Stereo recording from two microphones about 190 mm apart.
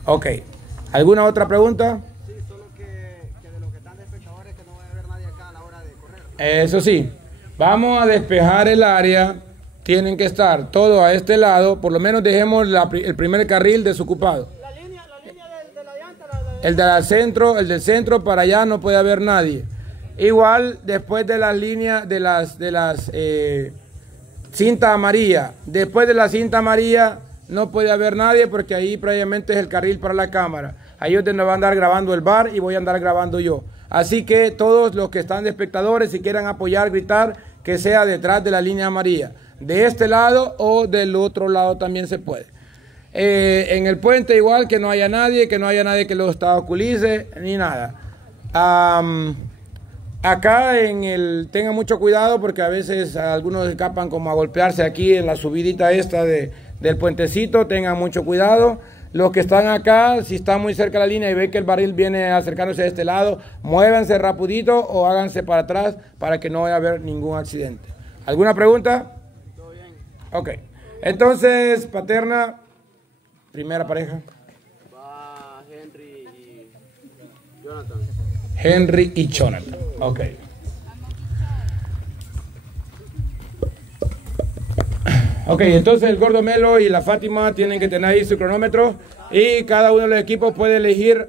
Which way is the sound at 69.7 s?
25° right (ahead or behind).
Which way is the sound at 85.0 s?
45° right (ahead or behind).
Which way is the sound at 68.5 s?
10° right (ahead or behind).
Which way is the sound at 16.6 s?
20° right (ahead or behind).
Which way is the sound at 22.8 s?
20° right (ahead or behind).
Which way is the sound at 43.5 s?
40° right (ahead or behind).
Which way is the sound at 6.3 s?
30° right (ahead or behind).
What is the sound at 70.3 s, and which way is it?
A man's voice, 10° right (ahead or behind).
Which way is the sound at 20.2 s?
10° right (ahead or behind).